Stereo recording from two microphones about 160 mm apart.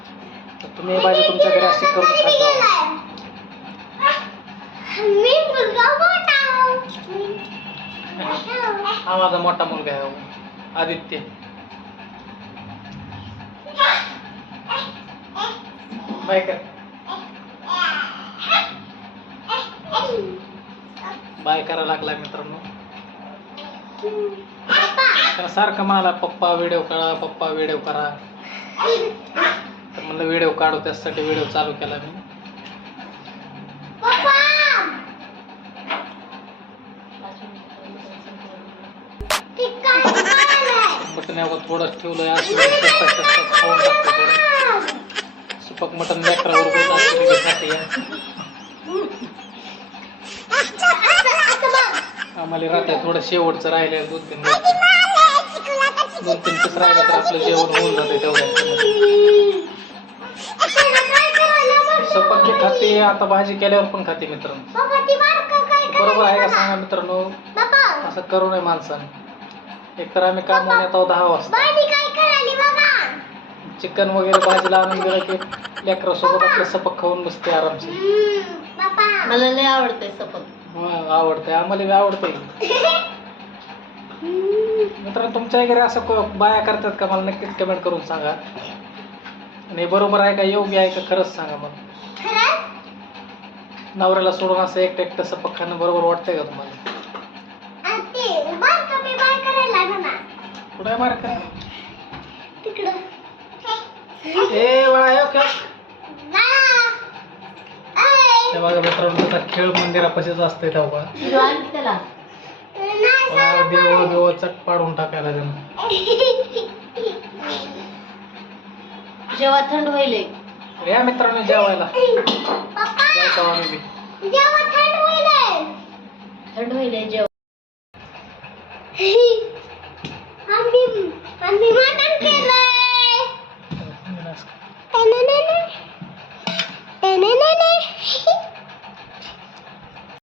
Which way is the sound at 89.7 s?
25° left (ahead or behind).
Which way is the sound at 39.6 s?
20° left (ahead or behind).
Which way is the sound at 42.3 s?
Centre (ahead or behind).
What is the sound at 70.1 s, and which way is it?
A man's voice, 20° left (ahead or behind).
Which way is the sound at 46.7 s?
Centre (ahead or behind).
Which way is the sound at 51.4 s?
Centre (ahead or behind).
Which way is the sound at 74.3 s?
Centre (ahead or behind).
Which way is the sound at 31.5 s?
30° left (ahead or behind).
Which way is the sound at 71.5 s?
10° left (ahead or behind).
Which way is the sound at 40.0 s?
Centre (ahead or behind).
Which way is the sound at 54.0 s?
Centre (ahead or behind).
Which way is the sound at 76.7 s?
25° left (ahead or behind).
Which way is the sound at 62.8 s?
25° left (ahead or behind).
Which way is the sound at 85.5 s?
20° left (ahead or behind).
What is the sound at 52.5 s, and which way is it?
A man's voice, 40° left (ahead or behind).